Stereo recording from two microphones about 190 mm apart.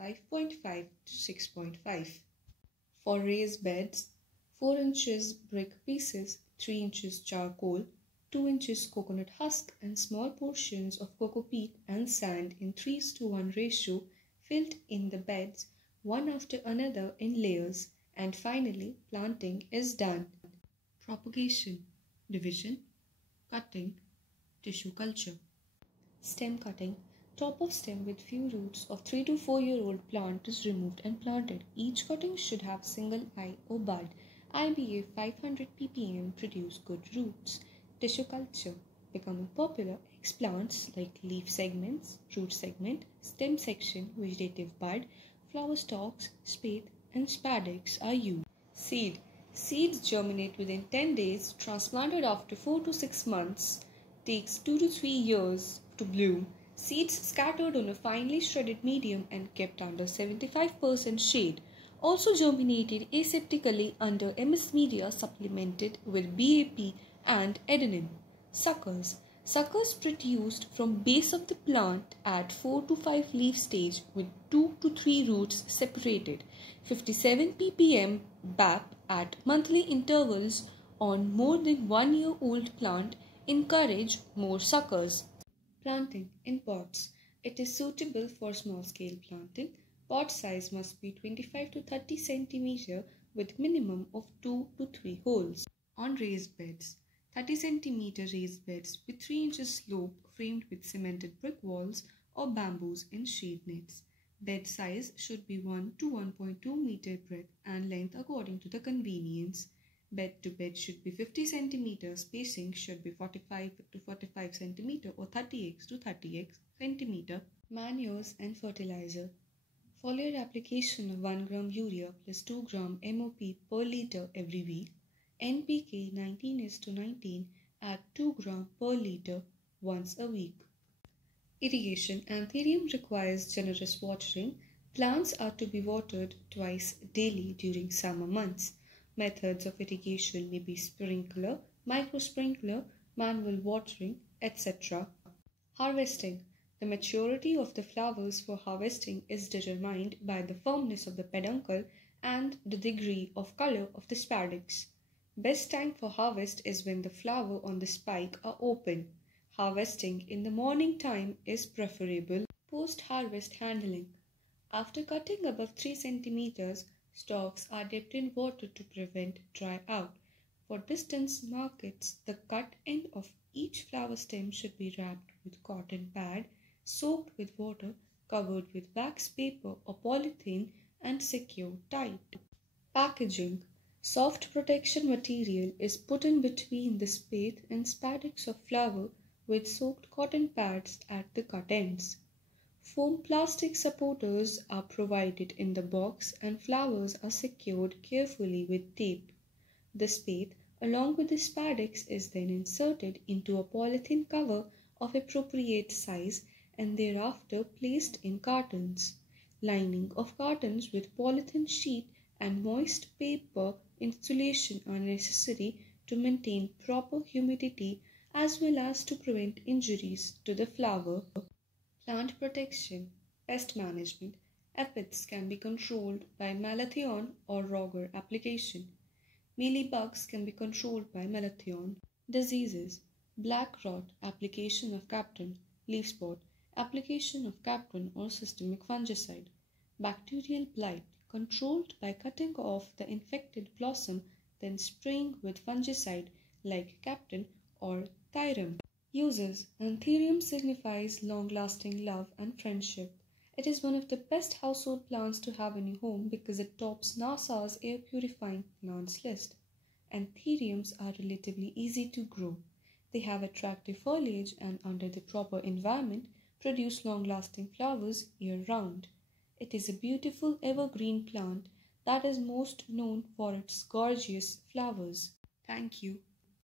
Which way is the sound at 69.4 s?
25° left (ahead or behind).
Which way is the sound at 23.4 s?
35° left (ahead or behind).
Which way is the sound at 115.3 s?
40° left (ahead or behind).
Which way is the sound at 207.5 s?
35° left (ahead or behind).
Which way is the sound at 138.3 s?
35° left (ahead or behind).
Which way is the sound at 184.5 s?
35° left (ahead or behind).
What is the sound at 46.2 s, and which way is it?
A woman's voice, 30° left (ahead or behind).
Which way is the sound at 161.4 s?
35° left (ahead or behind).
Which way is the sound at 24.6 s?
35° left (ahead or behind).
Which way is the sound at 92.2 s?
35° left (ahead or behind).